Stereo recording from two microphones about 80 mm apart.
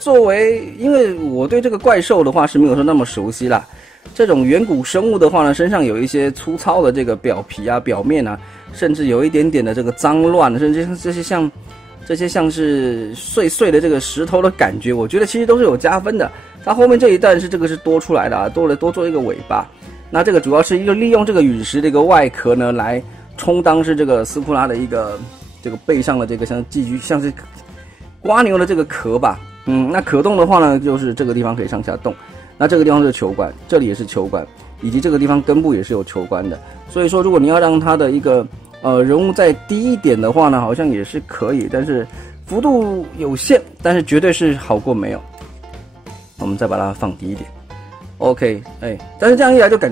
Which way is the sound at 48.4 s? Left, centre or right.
Centre.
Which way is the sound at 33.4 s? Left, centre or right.
Right.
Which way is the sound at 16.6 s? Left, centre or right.
Centre.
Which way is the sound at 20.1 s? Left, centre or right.
Right.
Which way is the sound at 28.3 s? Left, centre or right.
Centre.